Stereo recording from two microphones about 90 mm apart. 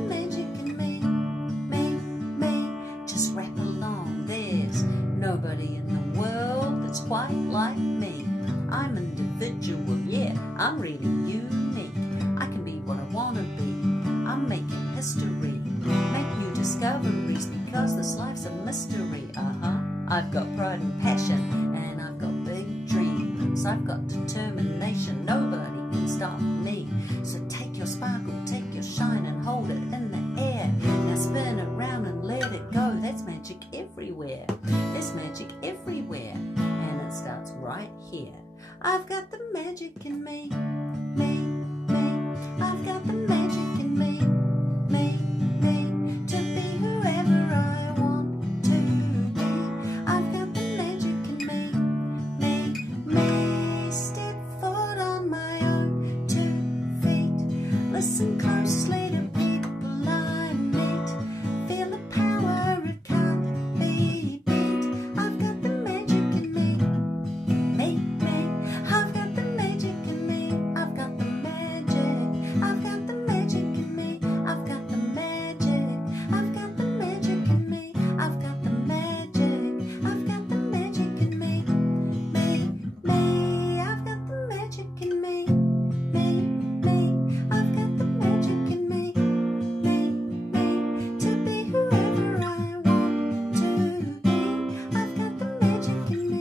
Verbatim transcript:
magic in me, me, me. Just rap along, there's nobody in the world that's quite like me. I'm an individual, yeah, I'm really unique. I can be what I want to be, I'm making history. Make new discoveries, because this life's a mystery. Uh-huh, I've got pride and passion, and I've got big dreams. I've got determination, nobody can stop me. So take your sparkle, take your shine, and hold it in the air. Now spin it round and let it go. That's magic everywhere. There's magic everywhere, and it starts right here. I've got the magic in me, me, me. I've got the magic in me, me, me. To be whoever I want to be. I've got the magic in me, me, me. Step forward on my own two feet. Listen closely to people I meet. Feel the power, it can't be beat. I've got the magic in me, me, me. I've got the magic in me. I've got the magic. I've got the magic in me. I've got the magic. I've got the magic in me. I've got the magic. I've got the magic in me, me, me. I've got the magic in me, me, me. I've got the magic in me, me, me. To be whoever I want to be. I've got the magic in me.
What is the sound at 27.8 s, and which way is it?
Music, 40° left (ahead or behind).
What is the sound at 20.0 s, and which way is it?
Speech, 40° left (ahead or behind).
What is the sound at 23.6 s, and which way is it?
Music, 40° left (ahead or behind).